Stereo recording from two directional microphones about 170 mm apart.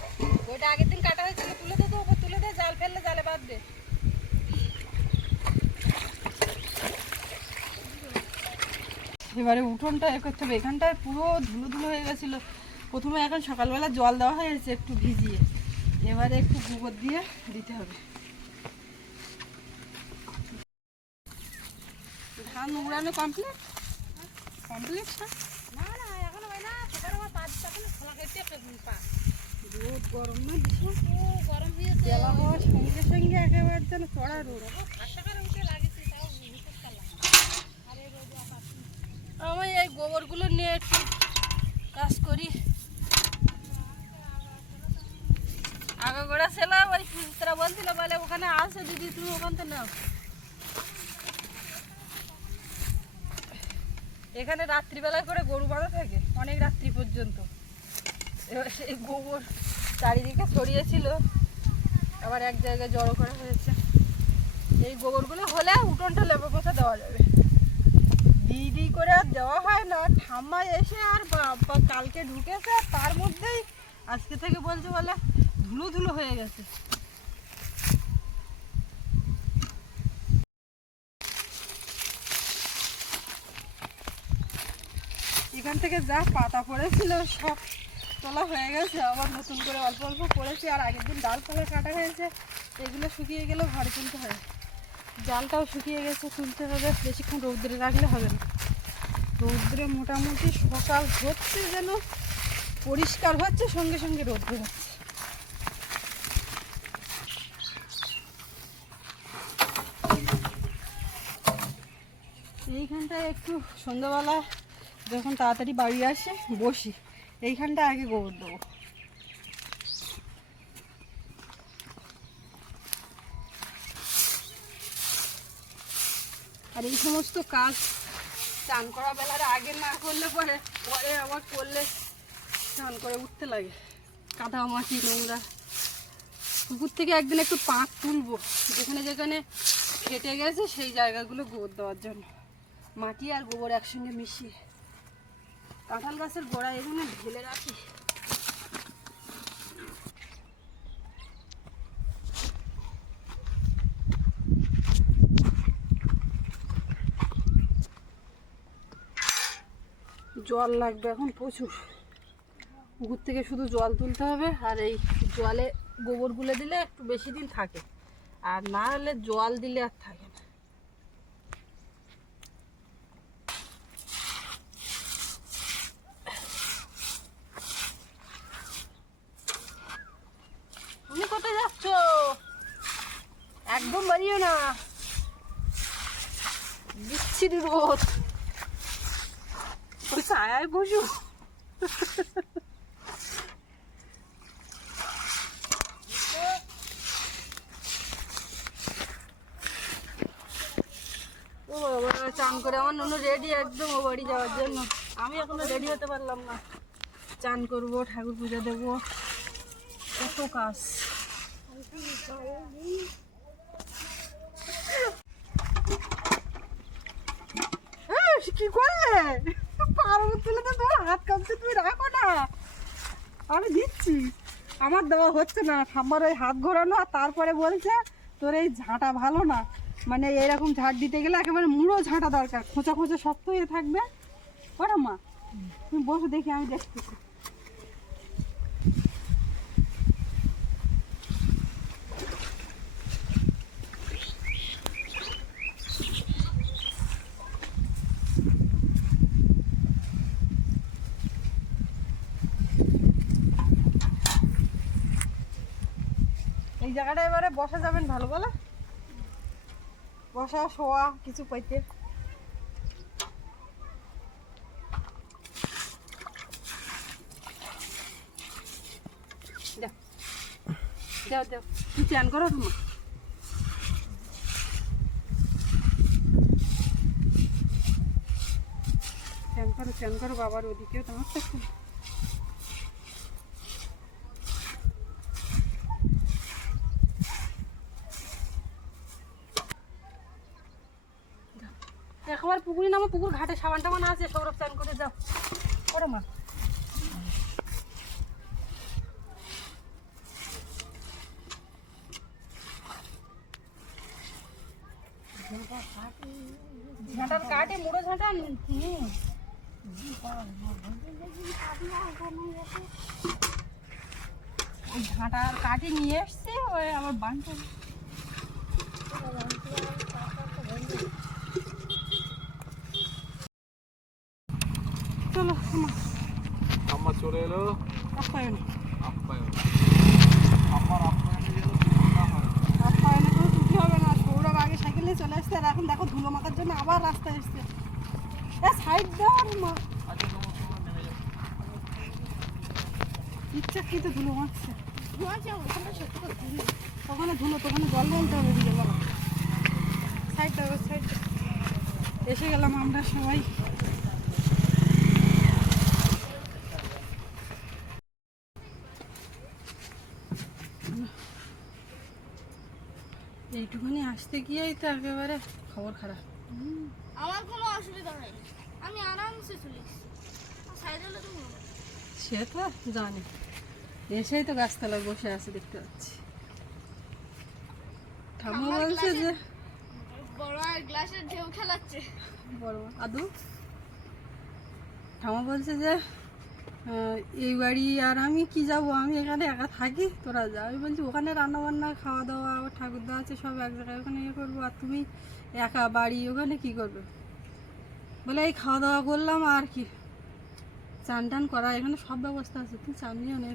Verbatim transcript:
ওইটা আগের দিন কাটা হয়েছিল, তুলে দে তো, ওপর তুলে দে, জাল ফেললে জালে বাদ দে। এবারে উঠোনটা এ করতে হবে, এখানটায় পুরো ধুলো ধুলো হয়ে গেছিলো। প্রথমে এখন সকালবেলা জল দেওয়া হয়েছে একটু ভিজিয়ে, এবারে একটু গোবর দিয়ে দিতে হবে। ধান উড়ানো কমপ্লিট কমপ্লিট না না এখন হয় না, সেখানে আমার পাঁচ টাকা খোলা কেটে পা রোদ গরম না ভীষণ গরম হয়েছে, তেলা হওয়ার সঙ্গে সঙ্গে একেবারে যেন চড়া রোদ। পাঁচ টাকার উঠে লাগিয়েছে তাও আর এই রোদ আমি এই গোবরগুলো নিয়ে একটু কাজ করি। আগাগোড়া ছিলাম ওই সুচিত্রা বলছিল, বলে ওখানে আছে দিদি তুমি ওখান থেকে নাও। এখানে রাত্রিবেলায় করে গরু বাঁধা থাকে অনেক রাত্রি পর্যন্ত, এবার সেই গোবর চারিদিকে ছড়িয়েছিল, আবার এক জায়গায় জড়ো করা হয়েছে। এই গোবরগুলো হলে উঠোনটা লেপা পোছা দেওয়া যাবে। দিদি করে আর দেওয়া হয় না, ঠাম্মা এসে আর বাবা কালকে ঢুকেছে, তার মধ্যেই আজকে থেকে বলছে বলে ধুলো ধুলো হয়ে গেছে। এখান থেকে যা পাতা পড়েছিল সব তোলা হয়ে গেছে, আবার নতুন করে অল্প অল্প পড়েছে। আর আগের দিন ডালপালা কাটা হয়েছে, এগুলো শুকিয়ে গেলেও ঘরে তুলতে হবে। জালটাও শুকিয়ে গেছে, তুলতে হবে। বেশিক্ষণ রৌদ্রে রাখলে হবে না, রৌদ্রে মোটামুটি সকাল হচ্ছে যেন পরিষ্কার হচ্ছে, সঙ্গে সঙ্গে রৌদ্রে হচ্ছে। এইখানটায় একটু সন্ধ্যাবেলা যখন তাড়াতাড়ি বাড়ি আসে বসি, এইখানটা আগে গোবর দেবো। আর এই সমস্ত কাজ চান করা বেলার আগে না করলে পরে পরে আবার করলে চান করে উঠতে লাগে, কাদা মাটি নোংরা। পুকুর থেকে একদিন একটু পাঁক তুলবো, যেখানে যেখানে কেটে গেছে সেই জায়গাগুলো গোবর দেওয়ার জন্য, মাটি আর গোবর একসঙ্গে মিশিয়ে। কাঁঠাল গাছের গোড়া এখানে ঢেলে রাখি। জল লাগবে এখন প্রচুর, পুকুর থেকে শুধু জল তুলতে হবে। আর এই জলে গোবর গুলে দিলে একটু বেশি দিন থাকে, আর না হলে জল দিলে আর থাকে না। তুমি কোথায় যাচ্ছ? একদম বাড়িও না, বিচ্ছিরি রোদ, ওই ছায়ায় বসো। ও বাবা, চান করে আমার ননু রেডি একদম ও বাড়ি যাওয়ার জন্য। আমি এখনো রেডি হতে পারলাম না, চান করবো, ঠাকুর পূজা দেবো, কত কাজ। কি করলে? পারবো তুলে তো তোমার হাত কাঁপছে, তুমি রাখো না, আমি দিচ্ছি। আমার দেওয়া হচ্ছে না, ঠাম্মার ওই হাত ঘোরানো, আর তারপরে বলছে তোর এই ঝাঁটা ভালো না, মানে এরকম ঝাঁট দিতে গেলে একেবারে মুড়ো ঝাঁটা দরকার, খোঁচা খোঁচা শক্ত হয়ে থাকবে। ওরা মা তুমি বসে দেখি, আমি দেখতেছি। এই জায়গাটা এবারে বসা যাবেন ভালো বলে, বসা শোয়া কিছু পাইতে। দাও দাও তুই চান করো তোমার। চান করো চান করো বাবার ওদিকেও তোমার তো। একবার পুকুরে নামো, পুকুর ঘাটে সাবান টাবান আছে, সৌরভ চান করে যাও। ওরে মা ঝাঁটার কাটে মুড়ো ঝাঁটা। ওই ঝাঁটার কাটে নিয়ে এসছে, ওই আমার বানটা চলো আম্মা চলে এলো। আপ্যায়ন আপ্যায়ন আমার আপ্যায়নে গেল, আপ্যায়নে তো ছুটি হবে না। সৌরভ আগে সাইকেলে চলে আসছে, আর এখন দেখো ধুলো মাখার জন্য আবার রাস্তায় এসছে। সাইড দাও মা, ইচ্ছা কি তো ধুলো মাখছে। ওখানে ধুলো, তো ওখানে জল বলতে হবে। সাইড দাও সাইড দাও। এসে গেলাম আমরা সবাই। এইটুকুনি আসতে গিয়েই তো একেবারে খবর খারাপ। আমার কোনো অসুবিধা নেই, আমি আরামসে চলে এসেছি। সে তো জানি, এসেই তো গাছতলায় বসে আছে দেখতে পাচ্ছি। ঠাম্মা বলছে যে বড় গ্লাসের ঢেউ খেলাচ্ছে বড় আদু। ঠাম্মা বলছে যে এই বাড়ি আর আমি কি যাবো, আমি এখানে একা থাকি, তোরা যা। আমি বলছি ওখানে রান্নাবান্না খাওয়া দাওয়া ঠাকুরদা আছে সব এক জায়গায়, ওখানে ইয়ে করবো, আর তুমি একা বাড়ি ওখানে কি করবে। বলে এই খাওয়া দাওয়া করলাম আর কি, চান টান করা, এখানে সব ব্যবস্থা আছে, তুই চান নিও না।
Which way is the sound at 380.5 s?
10° left (ahead or behind).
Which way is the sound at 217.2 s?
5° right (ahead or behind).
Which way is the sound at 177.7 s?
5° left (ahead or behind).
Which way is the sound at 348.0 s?
15° right (ahead or behind).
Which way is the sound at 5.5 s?
70° left (ahead or behind).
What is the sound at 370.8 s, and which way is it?
Speech, 10° left (ahead or behind).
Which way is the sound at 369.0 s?
10° left (ahead or behind).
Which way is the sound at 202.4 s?
Centre (ahead or behind).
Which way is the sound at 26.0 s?
15° right (ahead or behind).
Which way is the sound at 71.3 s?
10° left (ahead or behind).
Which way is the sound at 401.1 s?
10° left (ahead or behind).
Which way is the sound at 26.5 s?
Centre (ahead or behind).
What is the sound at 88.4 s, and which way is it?
Speech, centre (ahead or behind).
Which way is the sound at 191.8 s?
5° left (ahead or behind).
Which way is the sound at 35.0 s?
75° left (ahead or behind).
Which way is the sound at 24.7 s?
10° right (ahead or behind).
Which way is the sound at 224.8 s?
65° left (ahead or behind).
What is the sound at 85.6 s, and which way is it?
Speech, centre (ahead or behind).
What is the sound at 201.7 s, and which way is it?
Speech, 15° right (ahead or behind).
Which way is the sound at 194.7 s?
15° left (ahead or behind).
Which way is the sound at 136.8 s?
Centre (ahead or behind).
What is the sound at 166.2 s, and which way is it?
Speech, centre (ahead or behind).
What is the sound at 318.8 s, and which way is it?
Speech, centre (ahead or behind).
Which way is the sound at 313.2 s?
10° right (ahead or behind).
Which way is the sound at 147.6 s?
Centre (ahead or behind).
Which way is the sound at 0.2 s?
60° left (ahead or behind).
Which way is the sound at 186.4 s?
10° right (ahead or behind).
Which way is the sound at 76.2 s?
35° left (ahead or behind).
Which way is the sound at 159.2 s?
Centre (ahead or behind).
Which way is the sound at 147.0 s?
Centre (ahead or behind).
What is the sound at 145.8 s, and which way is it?
Speech, 10° left (ahead or behind).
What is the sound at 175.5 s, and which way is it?
Rub, 10° right (ahead or behind).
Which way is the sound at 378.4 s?
15° left (ahead or behind).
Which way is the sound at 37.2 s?
Centre (ahead or behind).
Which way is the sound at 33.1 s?
60° right (ahead or behind).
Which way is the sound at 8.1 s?
60° left (ahead or behind).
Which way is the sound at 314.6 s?
5° right (ahead or behind).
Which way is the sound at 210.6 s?
5° left (ahead or behind).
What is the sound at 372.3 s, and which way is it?
Speech, 20° left (ahead or behind).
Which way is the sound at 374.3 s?
15° left (ahead or behind).